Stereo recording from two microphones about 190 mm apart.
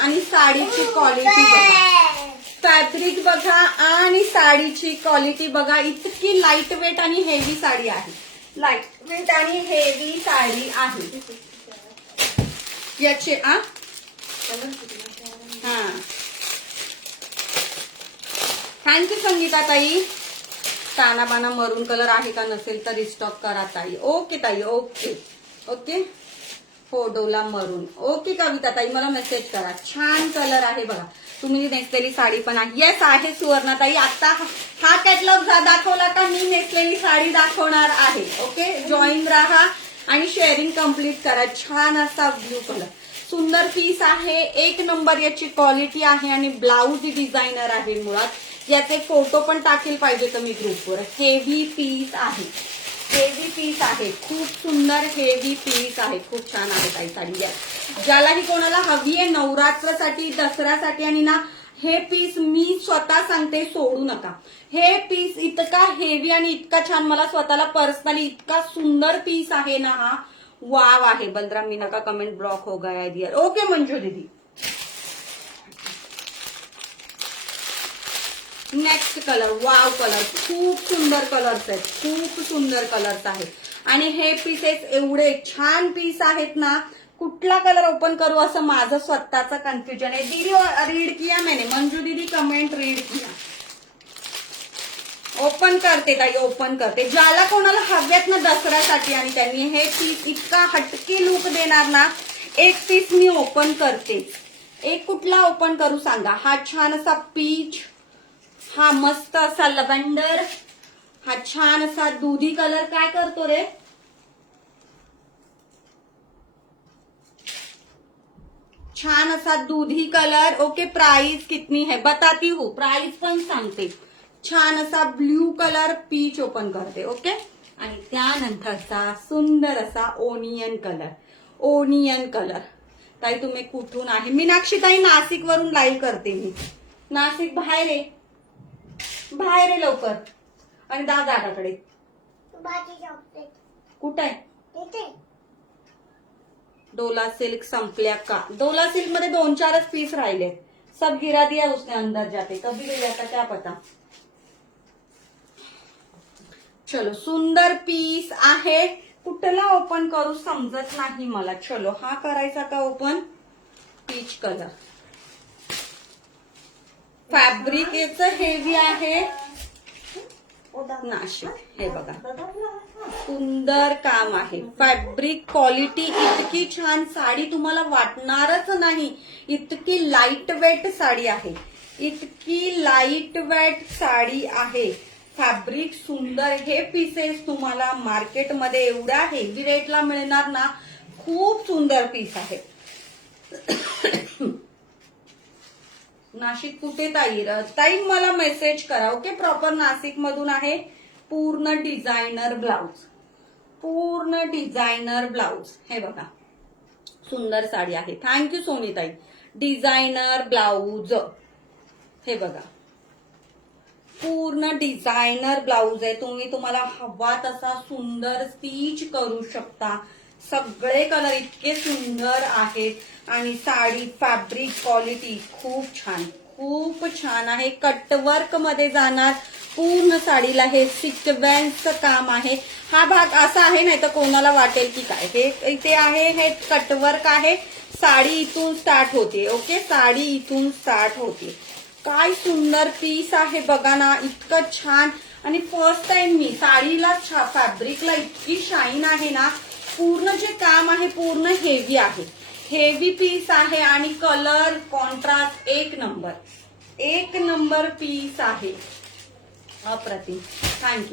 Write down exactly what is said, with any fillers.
आणि साडीची क्वालिटी बघा, फॅब्रिक बघा आणि साडीची क्वालिटी बघा. इतकी लाईट वेट आणि हेवी साडी आहे, लाईट वेट आणि हेवी साडी आहे. याचे आ हा थँक्यू संगीता ताई. ताना बाना मरून कलर आहे का, नसेल तर रिस्टॉक करा ताई. ओके ताई, ओके ओके. हो डोला मरून. ओके कविता ताई, मला मेसेज करा. छान कलर आहे बघा, तुम्ही नेसलेली साडी पण आहे. येस आहे सुवर्णा ताई. आता हा कॅटलॉग दाखवला का मी नेसलेली साडी दाखवणार आहे. ओके, जॉईन राहा आणि शेअरिंग कम्प्लीट करा. छान असा ब्ल्यू कलर, सुंदर पीस आहे, एक नंबर याची क्वालिटी आहे आणि ब्लाऊज डिझायनर आहे. मुळात याचे फोटो पण टाकेल पाहिजे तर मी ग्रुपवर. हेवी पीस आहे, हेवी पीस आहे, खूप सुंदर हेवी पीस आहे, खूप छान आहे ताई साडी. ज्यालाही कोणाला हवी आहे नवरात्रसाठी, दसऱ्यासाठी आणि ना हे पीस मी स्वतः सांगते सोडू नका. हे पीस इतका हेवी आणि इतका छान, मला स्वतःला पर्सनली इतका सुंदर पीस आहे ना हा, वाव आहे. बलराम मीना का कमेंट ब्लॉक हो गया डियर. ओके मंजू दीदी. नेक्स्ट कलर, वाव कलर, खूप सुंदर कलर्स आहेत, खूप सुंदर कलर्स आहेत. आणि हे पीसेस एवढे छान पीस आहेत ना, कुठला कलर ओपन करू असं माझं स्वतःचं कन्फ्युजन आहे. दीदी रीड किया मैंने, मंजू दीदी कमेंट रीड किया. ओपन करते ताई, ओपन करते. ज्याला कोणाला हव्यात ना दसऱ्यासाठी आणि त्यांनी हे पीस इतका हटके लुक देणार ना, एक पीस मी ओपन करते. एक कुठला ओपन करू सांगा. हा छान असा पीच, हा मस्त असा लव्हेंडर, हा छान असा दुधी कलर. काय करतो रे, छान असा दुधी कलर. ओके, प्राइस कितनी है बताती हूँ, प्राइस पण सांगते. छान असा ब्ल्यू कलर, पीच ओपन करते. ओके, आणि त्यानंतरचा सुंदर असा ओनियन कलर, ओनियन कलर. ताई तुम्ही कुठून आहे. मीनाक्षी ताई नाशिक वरून लाईव्ह करते मी. नाशिक बाहेर आहे, बाहेर आहे लवकर. आणि दादाकडे कुठं आहे. डोला सिल्क संपल्या का. डोला सिल्क मध्ये दोन चारच पीस राहिले, सब गिरा दिया उसने अंदर जाते, कभी गई आता क्या पता. चलो सुंदर पीस आहे. कुठला ओपन करू समजत नाही मला. चलो हा करायचा का ओपन. पीच कलर, फॅब्रिक याचं हेवी आहे. नाशिक, हे बघा सुंदर काम आहे. फॅब्रिक क्वालिटी इतकी छान, साडी तुम्हाला वाटणारच नाही. इतकी लाईट वेट साडी आहे, इतकी लाईट वेट साडी आहे. फॅब्रिक सुंदर. हे पीसेस तुम्हाला मार्केटमध्ये एवढ्या हेवी रेटला मिळणार ना, खूप सुंदर पीस आहे. नाशिक कुठे ताई. ताई मला मेसेज करा. ओके, प्रॉपर नाशिक मधून आहे. पूर्ण डिझायनर ब्लाउज, पूर्ण डिझायनर ब्लाउज. हे बघा सुंदर साडी आहे. थँक्यू सोनी ताई. डिझायनर ब्लाउज, हे बघा पूर्ण डिझायनर ब्लाउज आहे. तुम्ही तुम्हाला हवा तसा सुंदर स्टिच करू शकता. सगळे कलर इतके सुंदर आहेत आणि साडी फॅब्रिक क्वालिटी खूप छान, खूप छान आहे. कटवर्क मध्ये जाणार पूर्ण साडीला. हे सिक्वेन्सचं काम आहे. हा भाग असा आहे, नाही तर कोणाला वाटेल की काय हे इथे आहे. हे कटवर्क आहे. साडी इथून स्टार्ट होते. ओके, साडी इथून स्टार्ट होते. काय सुंदर पीस आहे बघा ना, इतकं छान. आणि फर्स्ट टाइम मी साडीला फॅब्रिकला इतकी शाईन आहे ना. पूर्ण जे काम आहे पूर्ण हेवी आहे, हेवी पीस आहे आणि कलर कॉन्ट्रास्ट एक नंबर, एक नंबर पीस आहे. अप्रतिम. थँक्यू.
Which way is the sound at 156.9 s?
25° left (ahead or behind).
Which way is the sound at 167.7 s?
20° left (ahead or behind).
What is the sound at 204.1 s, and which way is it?
Speech, 15° left (ahead or behind).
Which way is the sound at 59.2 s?
20° left (ahead or behind).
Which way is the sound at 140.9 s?
15° left (ahead or behind).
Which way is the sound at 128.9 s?
20° left (ahead or behind).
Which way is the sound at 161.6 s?
15° left (ahead or behind).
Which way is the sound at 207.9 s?
20° left (ahead or behind).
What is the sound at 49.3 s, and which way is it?
A woman's voice, 20° left (ahead or behind).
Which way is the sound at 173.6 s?
20° left (ahead or behind).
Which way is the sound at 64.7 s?
20° left (ahead or behind).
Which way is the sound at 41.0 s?
20° left (ahead or behind).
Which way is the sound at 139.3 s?
20° left (ahead or behind).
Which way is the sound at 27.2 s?
20° left (ahead or behind).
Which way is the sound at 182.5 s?
20° left (ahead or behind).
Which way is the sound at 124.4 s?
20° left (ahead or behind).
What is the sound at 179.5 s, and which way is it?
A woman's voice, 20° left (ahead or behind).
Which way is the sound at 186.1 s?
35° left (ahead or behind).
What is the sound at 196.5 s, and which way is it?
A woman's voice, 20° left (ahead or behind).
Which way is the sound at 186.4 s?
15° left (ahead or behind).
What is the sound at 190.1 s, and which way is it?
A woman's voice, 20° left (ahead or behind).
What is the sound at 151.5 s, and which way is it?
Speech, 15° left (ahead or behind).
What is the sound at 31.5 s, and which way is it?
A woman's voice, 20° left (ahead or behind).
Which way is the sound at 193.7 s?
15° left (ahead or behind).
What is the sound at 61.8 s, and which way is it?
A woman's voice, 20° left (ahead or behind).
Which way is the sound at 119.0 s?
20° left (ahead or behind).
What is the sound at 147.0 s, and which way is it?
Speech, 20° left (ahead or behind).